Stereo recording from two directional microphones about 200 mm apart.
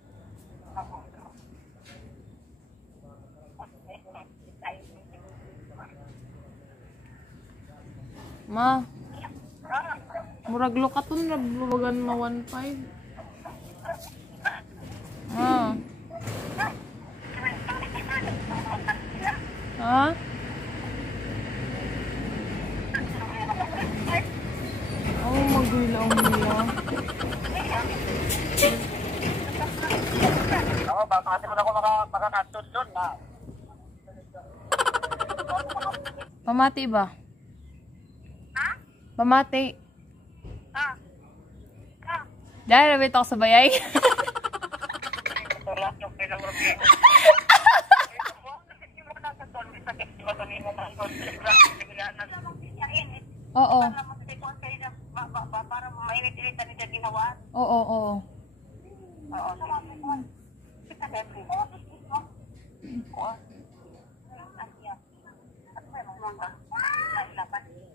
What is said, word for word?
Ma, murag lokaton na buwagan ma one five. Ma. Ha? Oh, magwilaw nila. Ako, baka kasi wala ko makakatod doon na. Pamati ba? Ha? Pamati. Ah. Ah. Dahil nabit ako sa bayay. Wala yung pinag-review. Oo. Para mainit-initan nila ginawa. Oo, oo. Oo. Oo.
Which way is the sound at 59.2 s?
30° left (ahead or behind).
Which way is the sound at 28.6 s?
35° left (ahead or behind).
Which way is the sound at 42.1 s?
Centre (ahead or behind).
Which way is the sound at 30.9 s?
5° right (ahead or behind).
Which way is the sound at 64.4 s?
25° left (ahead or behind).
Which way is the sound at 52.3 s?
25° left (ahead or behind).